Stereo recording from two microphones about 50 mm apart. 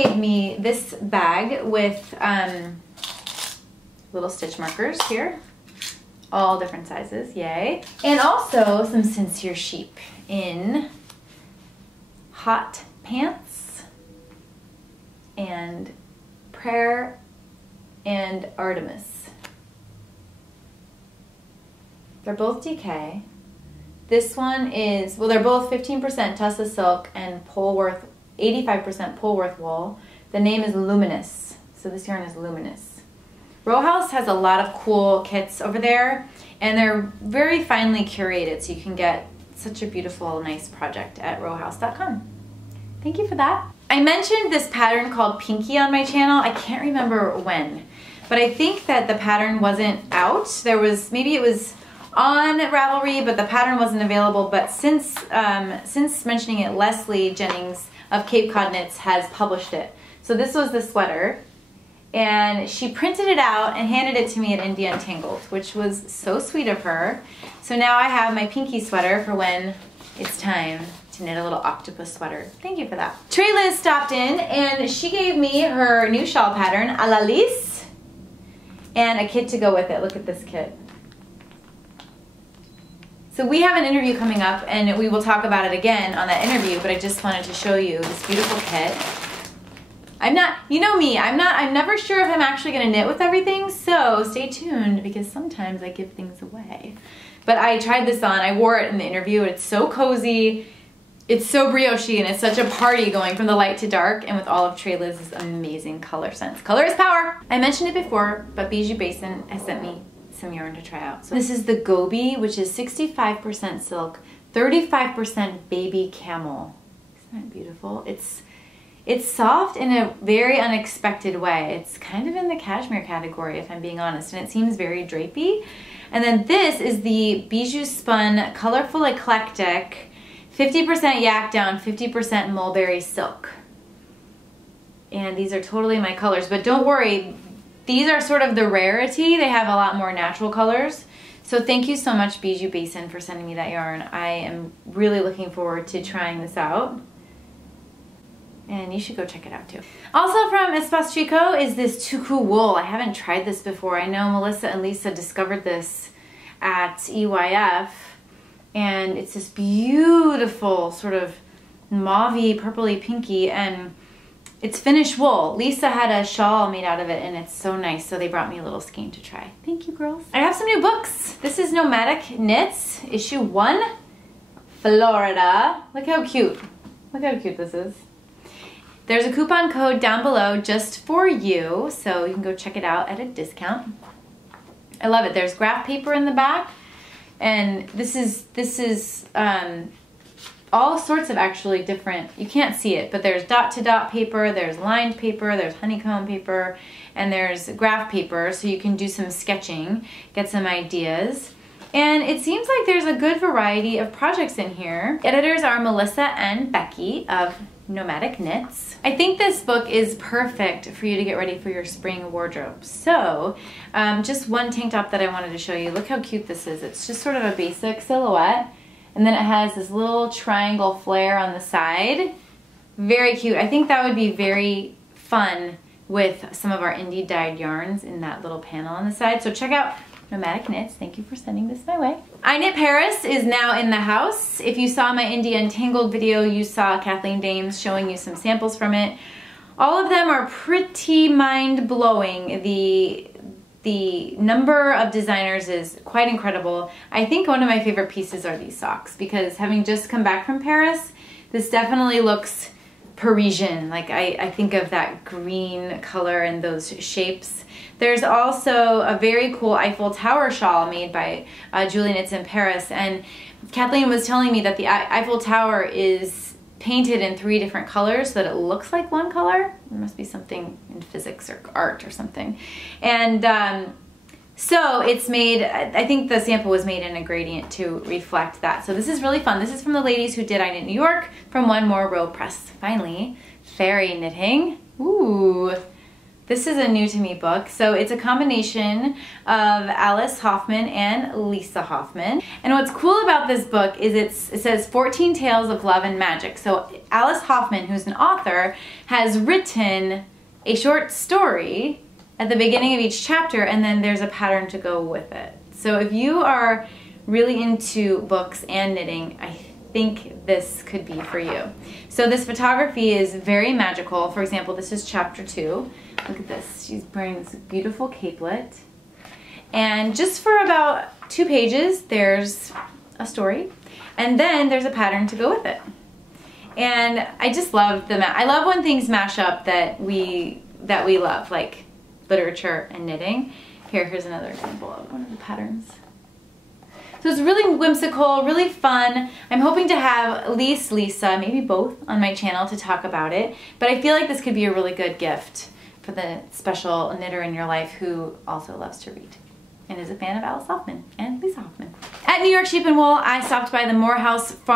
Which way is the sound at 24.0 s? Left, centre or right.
Centre.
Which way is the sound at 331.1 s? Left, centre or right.
Centre.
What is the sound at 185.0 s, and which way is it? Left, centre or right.
A woman's voice, centre.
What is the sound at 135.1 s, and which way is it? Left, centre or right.
A woman's voice, centre.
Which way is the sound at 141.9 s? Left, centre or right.
Centre.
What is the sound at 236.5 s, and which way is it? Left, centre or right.
A woman's voice, centre.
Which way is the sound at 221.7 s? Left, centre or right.
Centre.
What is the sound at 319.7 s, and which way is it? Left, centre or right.
Speech, centre.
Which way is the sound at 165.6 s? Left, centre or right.
Centre.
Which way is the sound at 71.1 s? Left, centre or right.
Centre.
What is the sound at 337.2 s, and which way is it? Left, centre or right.
A woman's voice, centre.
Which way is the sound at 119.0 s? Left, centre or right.
Centre.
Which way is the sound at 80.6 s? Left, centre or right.
Centre.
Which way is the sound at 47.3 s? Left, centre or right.
Centre.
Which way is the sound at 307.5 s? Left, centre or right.
Centre.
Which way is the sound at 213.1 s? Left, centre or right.
Centre.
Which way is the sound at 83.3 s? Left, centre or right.
Centre.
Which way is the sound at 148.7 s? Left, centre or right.
Centre.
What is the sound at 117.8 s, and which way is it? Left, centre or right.
A woman's voice, centre.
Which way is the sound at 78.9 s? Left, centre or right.
Centre.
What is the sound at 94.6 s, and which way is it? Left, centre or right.
A woman's voice, centre.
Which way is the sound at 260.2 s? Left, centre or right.
Centre.